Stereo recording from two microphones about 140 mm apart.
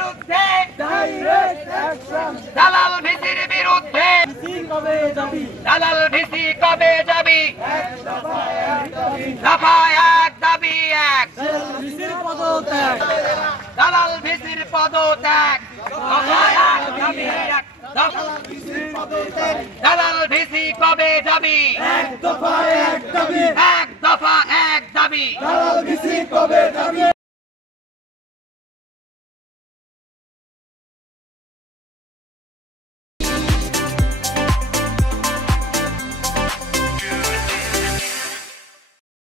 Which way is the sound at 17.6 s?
55° left (ahead or behind).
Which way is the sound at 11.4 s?
15° right (ahead or behind).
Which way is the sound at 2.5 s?
10° left (ahead or behind).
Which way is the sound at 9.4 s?
5° left (ahead or behind).